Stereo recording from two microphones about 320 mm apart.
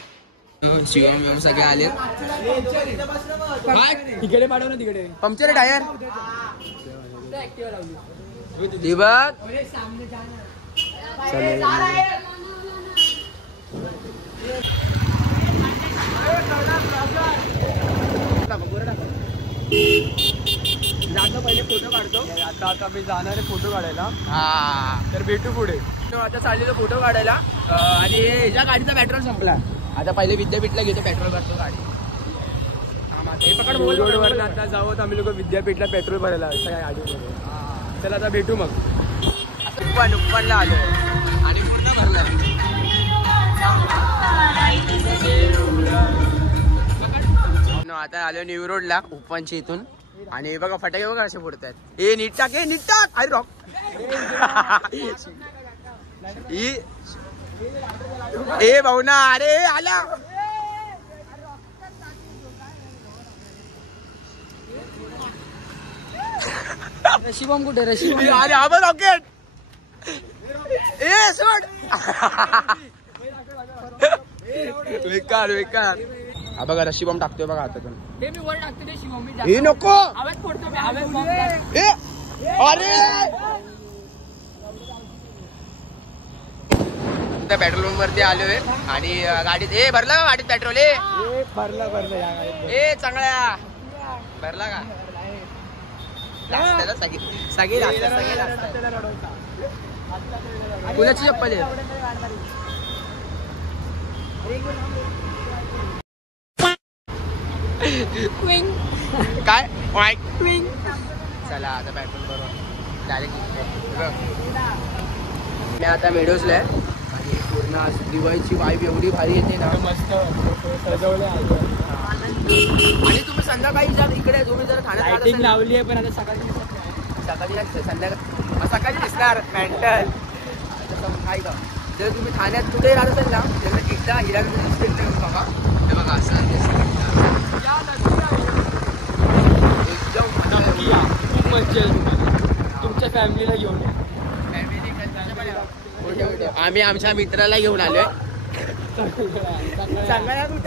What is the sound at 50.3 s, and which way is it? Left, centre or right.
Speech, centre.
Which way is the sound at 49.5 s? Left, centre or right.
Centre.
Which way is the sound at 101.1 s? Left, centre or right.
Centre.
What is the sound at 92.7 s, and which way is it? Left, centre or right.
Speech, centre.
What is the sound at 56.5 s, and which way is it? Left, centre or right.
Speech, centre.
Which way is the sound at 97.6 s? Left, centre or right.
Right.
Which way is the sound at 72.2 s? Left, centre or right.
Centre.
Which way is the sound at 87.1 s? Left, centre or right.
Centre.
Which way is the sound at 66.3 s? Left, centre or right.
Centre.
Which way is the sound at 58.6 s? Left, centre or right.
Centre.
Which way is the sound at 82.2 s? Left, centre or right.
Centre.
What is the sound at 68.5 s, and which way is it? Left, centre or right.
Speech, centre.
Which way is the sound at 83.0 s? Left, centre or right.
Centre.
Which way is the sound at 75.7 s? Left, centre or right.
Centre.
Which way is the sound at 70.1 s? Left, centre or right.
Centre.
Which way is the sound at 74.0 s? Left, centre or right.
Centre.